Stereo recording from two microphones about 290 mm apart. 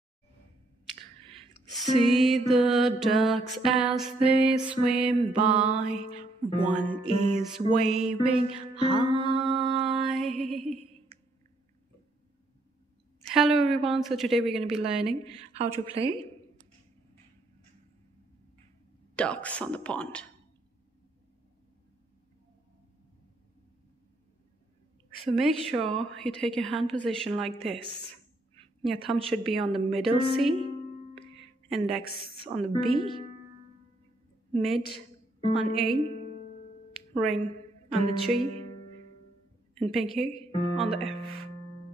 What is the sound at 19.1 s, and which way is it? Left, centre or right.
Music, centre.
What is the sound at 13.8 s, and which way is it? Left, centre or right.
Music, centre.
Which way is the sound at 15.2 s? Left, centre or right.
Right.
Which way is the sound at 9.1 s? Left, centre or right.
Centre.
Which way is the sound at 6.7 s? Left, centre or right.
Centre.